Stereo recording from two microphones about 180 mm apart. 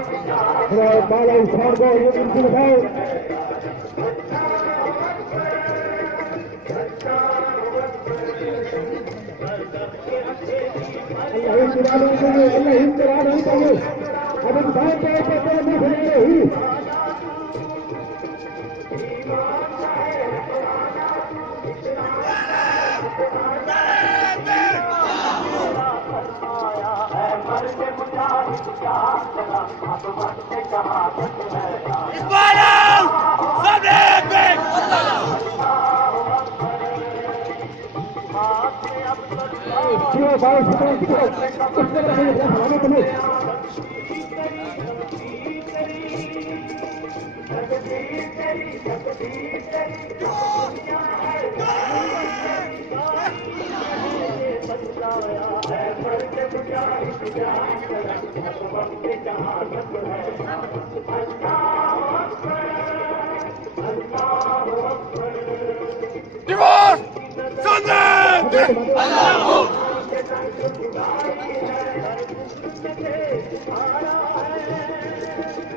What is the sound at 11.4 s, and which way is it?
Run, 60° left (ahead or behind).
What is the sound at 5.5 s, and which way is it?
Music, 60° left (ahead or behind).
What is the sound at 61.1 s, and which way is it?
Music, 40° left (ahead or behind).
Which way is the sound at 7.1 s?
65° left (ahead or behind).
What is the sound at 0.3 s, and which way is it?
A man's voice, 50° left (ahead or behind).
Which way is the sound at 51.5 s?
40° left (ahead or behind).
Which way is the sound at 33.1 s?
20° left (ahead or behind).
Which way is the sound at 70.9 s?
50° left (ahead or behind).